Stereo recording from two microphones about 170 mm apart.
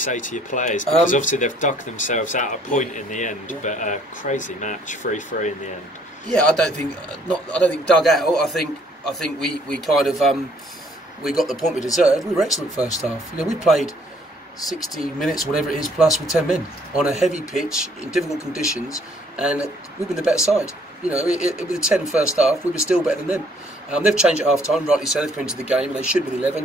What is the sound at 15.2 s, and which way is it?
Speech, centre (ahead or behind).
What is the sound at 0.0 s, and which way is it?
Speech, 50° left (ahead or behind).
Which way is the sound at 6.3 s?
5° left (ahead or behind).